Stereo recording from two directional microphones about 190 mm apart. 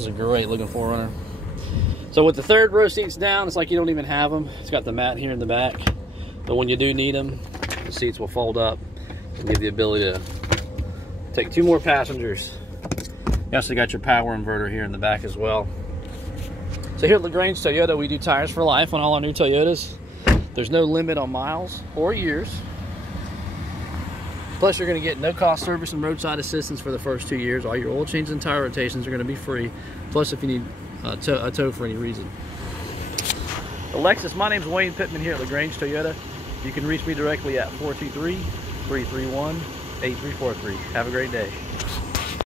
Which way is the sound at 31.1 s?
10° right (ahead or behind).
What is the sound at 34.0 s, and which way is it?
Speech, 15° right (ahead or behind).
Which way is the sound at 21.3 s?
15° right (ahead or behind).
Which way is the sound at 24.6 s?
15° right (ahead or behind).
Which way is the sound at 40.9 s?
5° right (ahead or behind).